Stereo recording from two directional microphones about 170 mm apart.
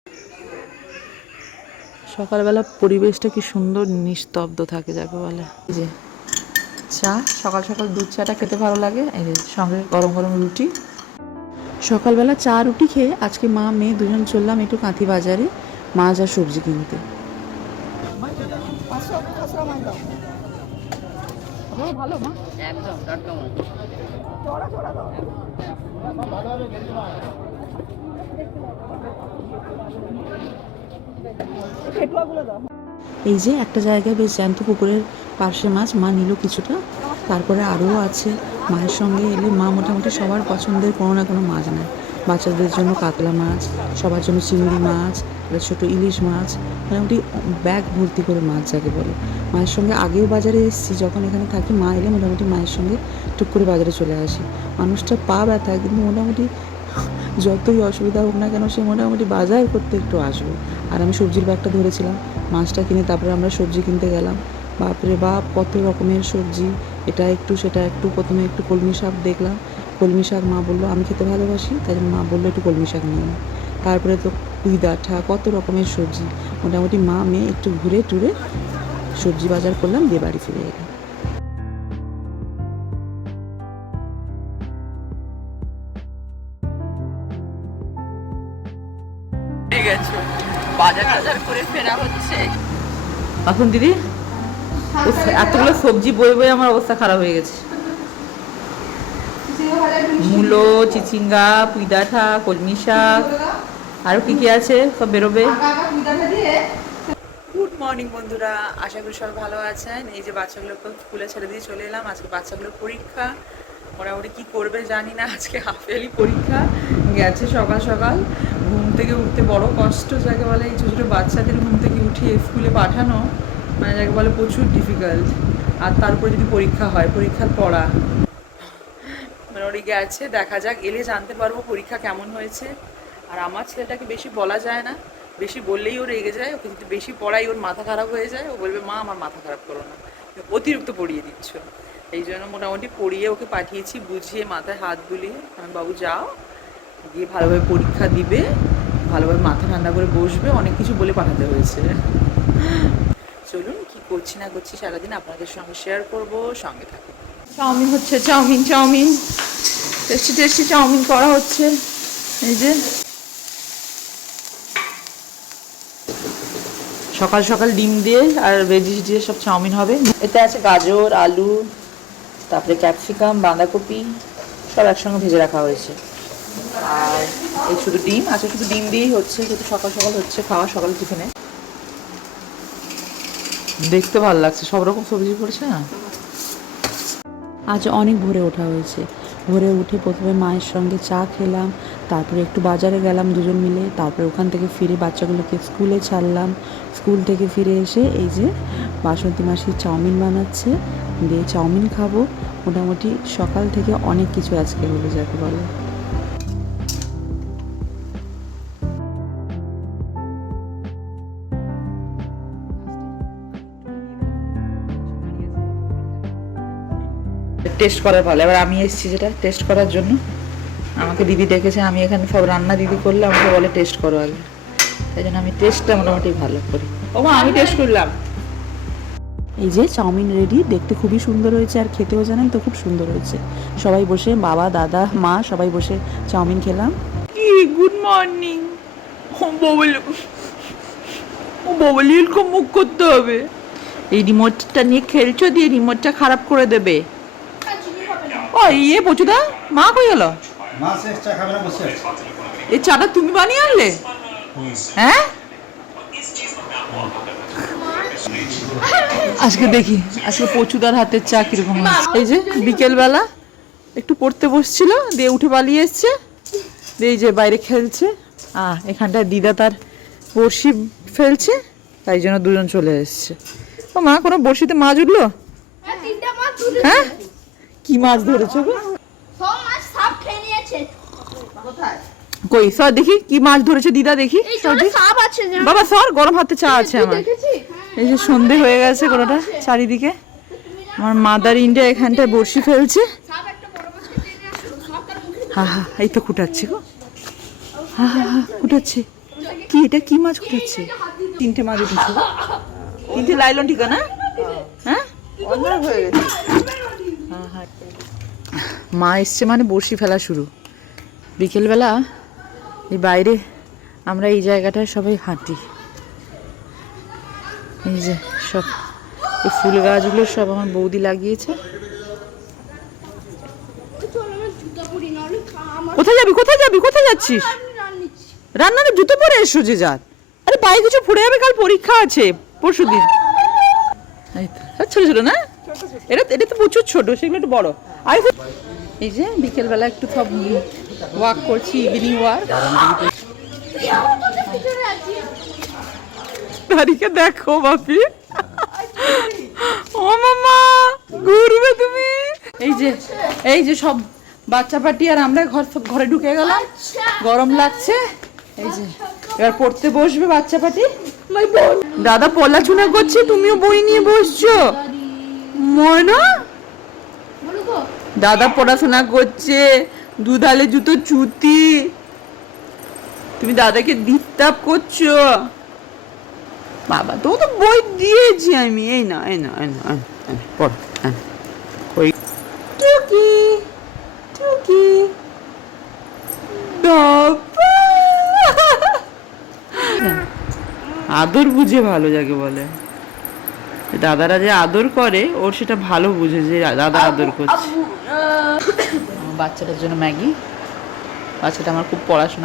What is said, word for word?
সকালবেলা পরিবেশটা কি সুন্দর নিস্তব্ধ থাকে যাকে বলে। এই যে চা, সকাল সকাল দুধ চাটা খেতে ভালো লাগে। এই যে সঙ্গে গরম গরম রুটি। সকালবেলা চা রুটি খেয়ে আজকে মা মেয়ে দুজন চললাম একটু কাঁথি বাজারে মাছ আর সবজি কিনতে। ভালো মা, একদম টাটকা মাছ। চড়া চড়া দাও। এই যে একটা জায়গায় বেশ জ্যান্ত পুকুরের পার্শে মাছ মা নিল কিছুটা, তারপরে আরও আছে। মায়ের সঙ্গে এলে মা মোটামুটি সবার পছন্দের কোনো না কোনো মাছ নেয়। বাচ্চাদের জন্য কাতলা মাছ, সবার জন্য চিংড়ি মাছ, ছোটো ইলিশ মাছ, মোটামুটি ব্যাগ ভর্তি করে মাছ যাকে বলে। মায়ের সঙ্গে আগেও বাজারে এসেছি, যখন এখানে থাকি মা এলে মোটামুটি মায়ের সঙ্গে টুক করে বাজারে চলে আসি। মানুষটা পা ব্যথা, কিন্তু মোটামুটি যতই অসুবিধা হোক না কেন সে মোটামুটি বাজার করতে একটু আসবে। আর আমি সবজির ব্যাগটা ধরেছিলাম, মাছটা কিনে তারপরে আমরা সবজি কিনতে গেলাম। বাপরে বাপ কত রকমের সবজি, এটা একটু সেটা একটু। প্রথমে একটু কলমি শাক দেখলাম, কলমি শাক মা বললো আমি খেতে ভালোবাসি, তাই জন্য মা বললো একটু কলমি শাক নিয়ে। তারপরে তো পুঁই ডাঁটা, কত রকমের সবজি। মোটামুটি মা মেয়ে একটু ঘুরে টুরে সবজি বাজার করলাম, দিয়ে বাড়ি ফিরে এলাম। বাজার টাজার করে ফেরা হচ্ছে এখন। দিদি এতগুলো সবজি বয়ে বয়ে আমার অবস্থা খারাপ হয়ে গেছে। মূলো, চিচিঙ্গা, পুঁই ডাঁটা, কলমি শাক, আরো কি কি আছে সব বেরোবে। গুড মর্নিং বন্ধুরা, আশা করি সবাই ভালো আছেন। এই যে বাচ্চাগুলোকে স্কুলে ছেড়ে দিয়ে চলে এলাম। আজকে বাচ্চাগুলোর পরীক্ষা, মোটামুটি কি করবে জানি না। আজকে হাফেলি পরীক্ষা গেছে সকাল সকাল। ঘুম থেকে উঠতে বড় কষ্ট যাকে বলে। এই ছোটো ছোটো বাচ্চাদের ঘুম থেকে উঠিয়ে স্কুলে পাঠানো মানে যাকে বলে প্রচুর ডিফিকাল্ট। আর তারপরে যদি পরীক্ষা হয়, পরীক্ষার পড়া মোটামুটি গেছে। দেখা যাক, এলে জানতে পারবো পরীক্ষা কেমন হয়েছে। আর আমার ছেলেটাকে বেশি বলা যায় না, বেশি বললেই ও রেগে যায়। ওকে যদি বেশি পড়াই ওর মাথা খারাপ হয়ে যায়। ও বলবে মা আমার মাথা খারাপ করো না, অতিরিক্ত পড়িয়ে দিচ্ছ। এই জন্য মোটামুটি পড়িয়ে ওকে পাঠিয়েছি, বুঝিয়ে মাথায় হাত বুলিয়ে আমি বাবু যাও, গিয়ে ভালোভাবে পরীক্ষা দিবে, ভালোভাবে মাথা ঠান্ডা করে বসবে। অনেক কিছু বলে পাঠাতে হয়েছে। চলুন কি করছি না করছি সারাদিন আপনাদের সঙ্গে শেয়ার করবো, সঙ্গে থাকুন। চাউমিন হচ্ছে, chowmein chowmein tasty tasty chowmein করা হচ্ছে। এই যে সকাল সকাল ডিম দিয়ে আর ভেজিস দিয়ে সব চাউমিন হবে। এতে আছে গাজর, আলু, তারপরে ক্যাপসিকাম, বাঁধাকপি সব একসঙ্গে ভেজে রাখা হয়েছে। আর এই শুধু ডিম আছে, শুধু ডিম দিয়েই হচ্ছে, যেহেতু সকাল সকাল হচ্ছে খাওয়া সকাল টিফিনে। দেখতে ভালো লাগছে, সব রকম সবজি পড়েছে না। আজ অনেক ভোরে ওঠা হয়েছে। ভোরে উঠে প্রথমে মায়ের সঙ্গে চা খেলাম, তারপরে একটু বাজারে গেলাম দুজন মিলে, তারপরে ওখান থেকে ফিরে বাচ্চাগুলোকে স্কুলে ছাড়লাম। স্কুল থেকে ফিরে এসে এই যে বাসন্তী মাসি চাউমিন বানাচ্ছে, দিয়ে চাউমিন খাবো। মোটামুটি সকাল থেকে অনেক কিছু আজকে হলো যাকে বলে। টেস্ট করার ভালো। এবার আমি এসেছি যেটা টেস্ট করার জন্য, আমাকে দিদি দেখেছে আমি এখানে সব রান্না দিদি করলে আমাকে বলে টেস্ট করো আগে, তাই জন্য আমি টেস্টটা মোটামুটি ভালো করি। ও মা আমি টেস্ট করলাম। এই যে চাউমিন রেডি, দেখতে খুবই সুন্দর হয়েছে আর খেতেও জানেন তো খুব সুন্দর হয়েছে। সবাই বসে বাবা দাদা মা সবাই বসে চাউমিন খেলাম। কি গুড মর্নিং। ও ববল ও ববলিলকে মুখ করতে হবে। এই রিমোটটা নিয়ে খেলছো, দিয়ে রিমোটটা খারাপ করে দেবে। ও ইয়ে পচুদা মা কই গেল? মা শেষ চা খাবে না, বসে আছে। এই চাটা তুমি বানিয়ে আনলে? হ্যাঁ আজকে দেখি আজকে পচুদার হাতের চা কিরকম। এই যে বিকেলবেলা একটু পড়তে বসছিল, দিয়ে উঠে পালিয়ে এসছে, দিয়ে এই যে বাইরে খেলছে। আহ এখানটা দিদা তার বড়শি ফেলছে, তাই জন্য দুজন চলে এসছে। ও মা কোনো বড়শিতে মাছ উঠলো? হ্যাঁ কি মাছ ধরেছো গো? কই সর দেখি কি মাছ ধরেছে দিদা, দেখি বাবা সর, গরম হাতে চা আছে আমার। এই যে সন্ধে হয়ে গেছে কোনোটা চারিদিকে, আমার মাদার ইন্ডিয়া এখানটায় বড়শি ফেলছে। হা হা এই তো কুটাচ্ছে গো, হা হা হা কুটাচ্ছে। কি এটা কি মাছ কুটাচ্ছে? তিনটে মাছ উঠেছে, তিনটে লাইলন ঠিকানা। হ্যাঁ মা এসছে মানে বড়শি ফেলা শুরু। বিকেলবেলা এই বাইরে আমরা এই জায়গাটায় সবাই হাঁটি। এই যে সব এই ফুল গাছগুলো সব আমার বৌদি লাগিয়েছে। কোথায় যাবি কোথায় যাবি কোথায় যাচ্ছিস? রান্নার জুতো পরে এসো যে যার। আরে পায়ে কিছু পড়ে যাবে, কাল পরীক্ষা আছে পরশু দিন। ছোট ছোট না এটা, এটা তো প্রচুর ছোট, সেগুলো একটু বড়। এই যে বিকেলবেলা একটু সব ওয়াক করছি, ইভিনিং ওয়াক। দাঁড়িয়ে দেখো বাপি, ও মামা ঘুরবে তুমি। এই যে এই যে সব বাচ্চা পাটি আর আমরা ঘর ঘরে ঢুকে গেলাম, গরম লাগছে। এই যে এবার পড়তে বসবে বাচ্চা পাটি। দাদা পড়াশোনা করছে, তুমিও বই নিয়ে বসছো ময়না। দাদা পড়াশোনা করছে, দুধালে জুতো চুতি, তুমি দাদাকে ডিস্টার্ব করছো। বাবা তো তো বই দিয়েছি আমি। এই না এই না এই না পড়। টুকি টুকি আদর বুঝে ভালো যাকে বলে। দাদারা যে আদর করে ওর সেটা ভালো বুঝে যে দাদা আদর করছে। বাচ্চাটার জন্য ম্যাগি, বাচ্চাটা আমার খুব পড়াশোনা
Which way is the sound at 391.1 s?
10° right (ahead or behind).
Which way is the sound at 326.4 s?
10° left (ahead or behind).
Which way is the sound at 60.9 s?
30° right (ahead or behind).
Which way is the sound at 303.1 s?
10° left (ahead or behind).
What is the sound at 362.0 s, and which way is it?
Speech, 10° left (ahead or behind).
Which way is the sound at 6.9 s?
15° right (ahead or behind).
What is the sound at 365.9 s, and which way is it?
Speech, 15° left (ahead or behind).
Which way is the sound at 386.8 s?
15° right (ahead or behind).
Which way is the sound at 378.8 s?
15° left (ahead or behind).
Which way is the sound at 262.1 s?
15° left (ahead or behind).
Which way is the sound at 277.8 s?
25° left (ahead or behind).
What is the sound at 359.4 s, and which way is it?
Speech, 5° right (ahead or behind).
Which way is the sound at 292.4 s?
25° left (ahead or behind).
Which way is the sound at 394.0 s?
10° right (ahead or behind).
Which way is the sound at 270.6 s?
15° left (ahead or behind).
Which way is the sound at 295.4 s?
20° left (ahead or behind).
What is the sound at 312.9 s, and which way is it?
Speech, 15° left (ahead or behind).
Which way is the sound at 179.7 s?
25° right (ahead or behind).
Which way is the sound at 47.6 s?
40° right (ahead or behind).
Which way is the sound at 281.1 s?
10° left (ahead or behind).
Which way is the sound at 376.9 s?
15° left (ahead or behind).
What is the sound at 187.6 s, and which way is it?
A woman's voice, 30° right (ahead or behind).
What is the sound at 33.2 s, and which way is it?
Speech, 30° right (ahead or behind).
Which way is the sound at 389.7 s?
10° right (ahead or behind).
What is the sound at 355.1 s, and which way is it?
Speech, 5° right (ahead or behind).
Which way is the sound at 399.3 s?
Centre (ahead or behind).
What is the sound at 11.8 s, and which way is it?
Speech, 25° right (ahead or behind).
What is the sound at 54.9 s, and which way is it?
Speech, 35° right (ahead or behind).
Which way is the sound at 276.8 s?
10° left (ahead or behind).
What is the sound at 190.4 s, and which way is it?
Speech, 30° right (ahead or behind).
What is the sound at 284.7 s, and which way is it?
A woman's voice, 30° right (ahead or behind).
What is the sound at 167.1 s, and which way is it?
Speech, centre (ahead or behind).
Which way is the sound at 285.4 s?
50° right (ahead or behind).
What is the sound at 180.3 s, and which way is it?
Speech, 5° right (ahead or behind).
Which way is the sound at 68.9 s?
35° right (ahead or behind).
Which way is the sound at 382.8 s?
20° right (ahead or behind).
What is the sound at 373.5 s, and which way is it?
Speech, 10° left (ahead or behind).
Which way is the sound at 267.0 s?
15° left (ahead or behind).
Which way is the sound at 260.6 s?
10° left (ahead or behind).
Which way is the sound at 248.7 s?
Centre (ahead or behind).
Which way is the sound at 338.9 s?
Centre (ahead or behind).